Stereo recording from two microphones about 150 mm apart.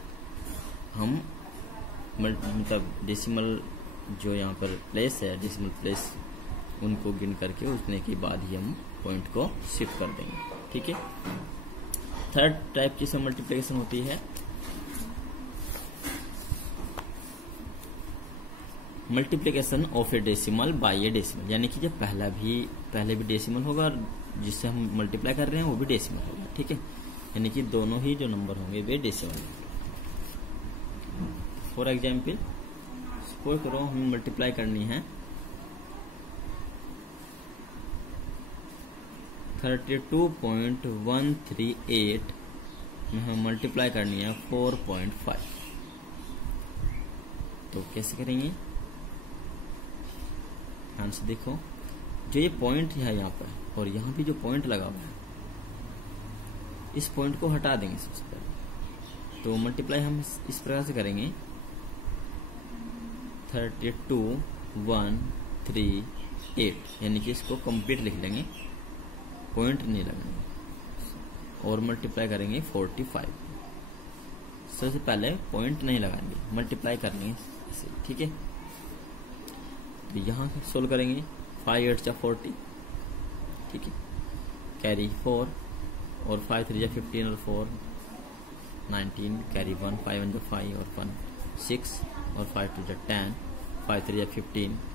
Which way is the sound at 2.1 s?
60° left (ahead or behind).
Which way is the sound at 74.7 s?
65° left (ahead or behind).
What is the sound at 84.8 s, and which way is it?
Speech, 70° left (ahead or behind).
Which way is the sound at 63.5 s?
70° left (ahead or behind).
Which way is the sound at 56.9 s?
70° left (ahead or behind).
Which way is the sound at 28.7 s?
45° left (ahead or behind).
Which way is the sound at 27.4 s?
80° left.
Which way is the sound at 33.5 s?
75° left (ahead or behind).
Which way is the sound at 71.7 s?
75° left (ahead or behind).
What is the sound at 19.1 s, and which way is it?
Speech, 55° left (ahead or behind).